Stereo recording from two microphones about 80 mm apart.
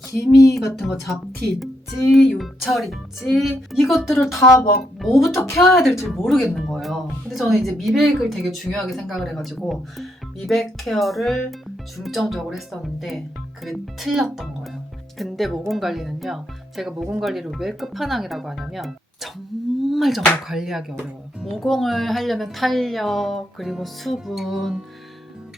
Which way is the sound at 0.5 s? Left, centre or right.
Centre.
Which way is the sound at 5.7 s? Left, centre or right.
Centre.